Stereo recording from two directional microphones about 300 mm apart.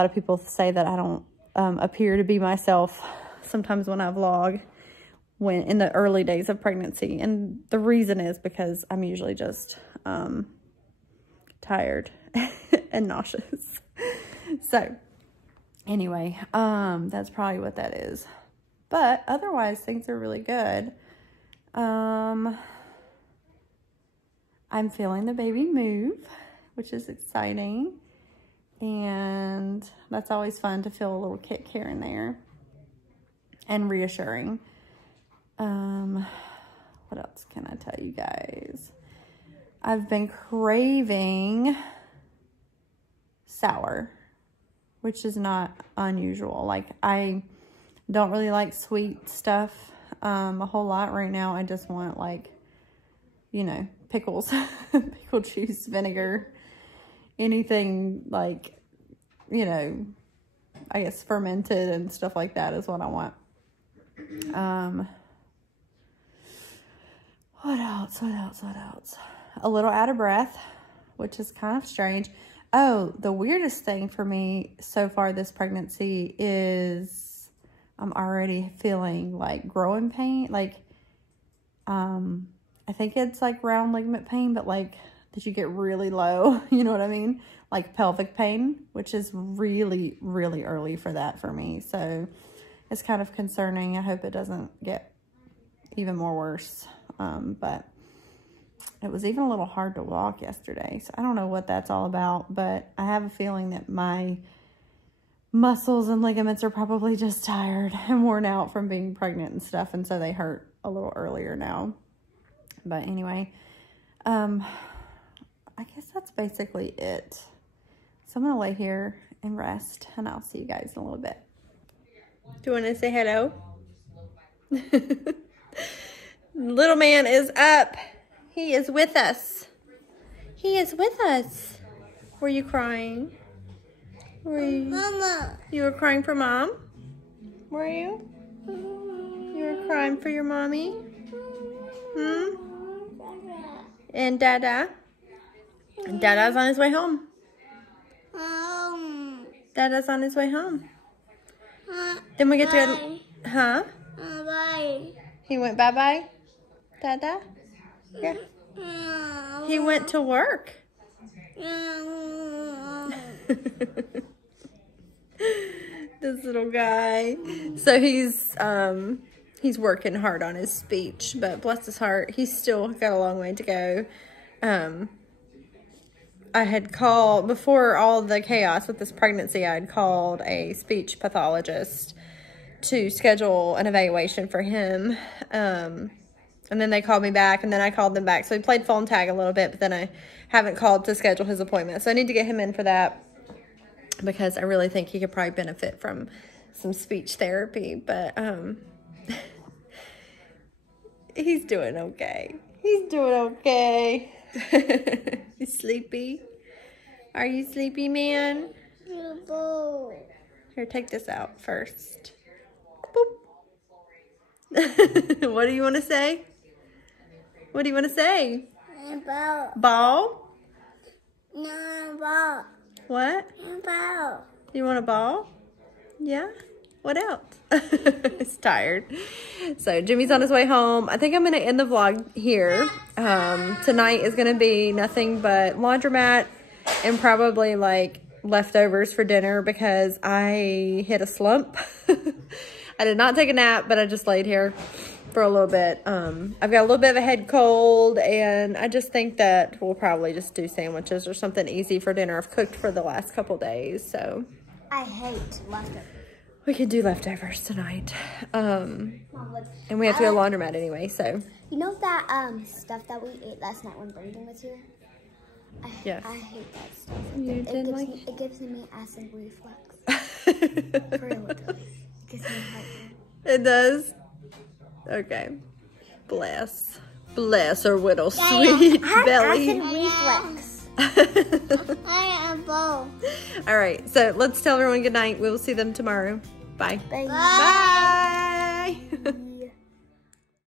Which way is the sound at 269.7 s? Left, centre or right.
Centre.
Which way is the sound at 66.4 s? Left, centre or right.
Centre.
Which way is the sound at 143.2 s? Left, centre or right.
Centre.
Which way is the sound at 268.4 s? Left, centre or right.
Centre.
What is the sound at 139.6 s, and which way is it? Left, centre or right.
A child's voice, centre.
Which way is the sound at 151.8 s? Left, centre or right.
Centre.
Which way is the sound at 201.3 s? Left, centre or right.
Centre.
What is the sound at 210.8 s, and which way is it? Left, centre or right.
A woman's voice, centre.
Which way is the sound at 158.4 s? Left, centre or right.
Centre.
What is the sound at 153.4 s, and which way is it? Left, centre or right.
A woman's voice, centre.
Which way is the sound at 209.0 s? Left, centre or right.
Centre.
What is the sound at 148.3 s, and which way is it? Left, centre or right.
Babbling, centre.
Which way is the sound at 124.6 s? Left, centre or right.
Centre.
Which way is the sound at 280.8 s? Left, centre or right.
Centre.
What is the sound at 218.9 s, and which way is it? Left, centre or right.
Speech, centre.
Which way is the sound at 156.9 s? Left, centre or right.
Centre.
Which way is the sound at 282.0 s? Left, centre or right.
Centre.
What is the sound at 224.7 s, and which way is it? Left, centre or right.
A woman's voice, centre.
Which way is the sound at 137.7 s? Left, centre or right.
Centre.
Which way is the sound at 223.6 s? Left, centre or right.
Centre.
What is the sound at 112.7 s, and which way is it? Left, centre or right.
Speech, centre.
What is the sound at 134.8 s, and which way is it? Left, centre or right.
Speech, centre.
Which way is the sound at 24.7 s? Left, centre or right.
Centre.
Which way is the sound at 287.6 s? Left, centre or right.
Centre.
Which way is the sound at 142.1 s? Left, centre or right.
Centre.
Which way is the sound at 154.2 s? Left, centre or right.
Centre.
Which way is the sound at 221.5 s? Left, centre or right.
Centre.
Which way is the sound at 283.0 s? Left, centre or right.
Centre.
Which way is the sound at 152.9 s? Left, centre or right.
Centre.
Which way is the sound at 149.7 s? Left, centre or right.
Centre.